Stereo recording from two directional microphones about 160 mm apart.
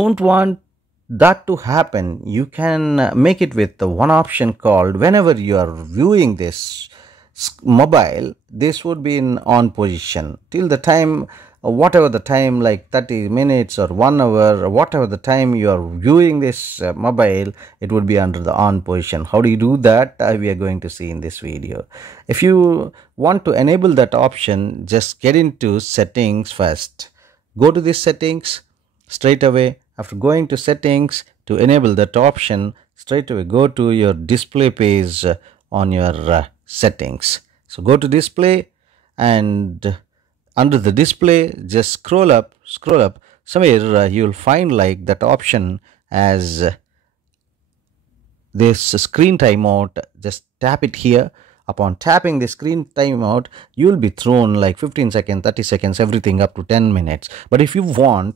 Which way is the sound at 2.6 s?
Centre (ahead or behind).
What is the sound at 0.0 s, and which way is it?
Speech, 5° right (ahead or behind).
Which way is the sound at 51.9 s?
25° right (ahead or behind).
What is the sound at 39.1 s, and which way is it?
Speech, 35° right (ahead or behind).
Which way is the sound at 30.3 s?
30° right (ahead or behind).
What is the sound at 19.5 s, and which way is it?
Speech, 15° right (ahead or behind).